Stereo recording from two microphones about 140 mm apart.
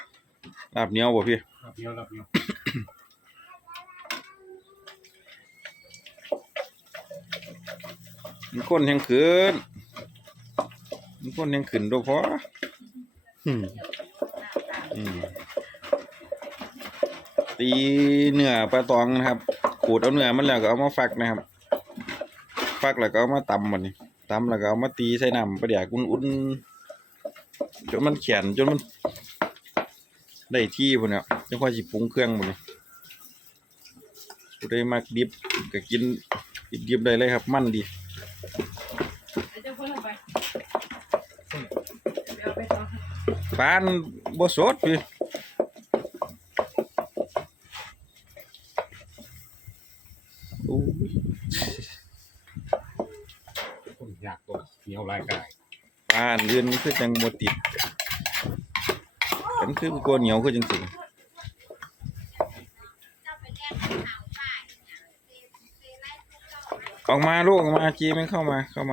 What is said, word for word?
ลาบเหนียวบ่พี่ลาบเหนียวลาบเหนียวมันข้นแห้งขืนมันข้นแห้งขืนโดยพออืมอืมตีเนื้อปลาตองนะครับขูดเอาเนื้อมันแล้วก็เอามาฟักนะครับฟักแล้วก็เอามาตำมันนี่ตำแล้วก็เอามาตีใส่น้ำปลาแดกอุ่นๆจนมันแข็งจนมันได้ที่พวกเนี้ยจังค่อยสิปรุงเครื่องหมดนี่ผู้ใดมักดิบก็กินดิบๆได้เลยครับมันดีปานบ่สดพี่โอ้ยคนอยากตัวเหนียวลายกายปานเรือนคือจังบ่ติดมันคือโกนเหนียวคือจังสิออกมาลูกออกมาจีไม่เข้ามาเข้ามา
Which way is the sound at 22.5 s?
Centre (ahead or behind).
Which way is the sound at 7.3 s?
5° right (ahead or behind).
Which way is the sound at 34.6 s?
Centre (ahead or behind).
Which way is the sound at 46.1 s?
10° right (ahead or behind).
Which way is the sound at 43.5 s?
5° right (ahead or behind).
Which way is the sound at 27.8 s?
10° right (ahead or behind).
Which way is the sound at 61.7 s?
10° right (ahead or behind).